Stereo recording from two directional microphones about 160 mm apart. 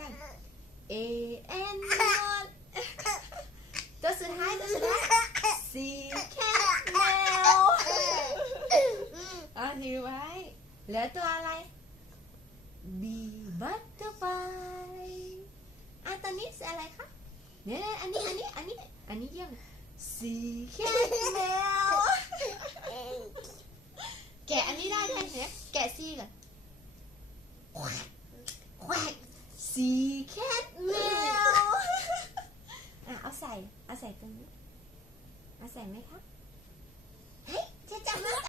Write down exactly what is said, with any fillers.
A N ตัวสุดท้ายตัวสุดท้าย C cat แมวเอาถือไว้เหลือตัวอะไร B butterfly อ่ะตัวนี้อะไรคะเนี่ยอันนี้อันนี้อันนี้อันนี้เยี่ยม C cat แมวแกะอันนี้ได้ด้วยเนี่ยแกะ C ก่อนแควกแควก C cat แมวอ่ะเอาใส่เอาใส่ตรงนี้เอาใส่ไหมคะเฮ้ยจะจับมัน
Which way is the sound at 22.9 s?
5° left (ahead or behind).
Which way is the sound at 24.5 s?
30° right (ahead or behind).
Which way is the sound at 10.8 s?
20° right (ahead or behind).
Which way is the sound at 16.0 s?
15° right (ahead or behind).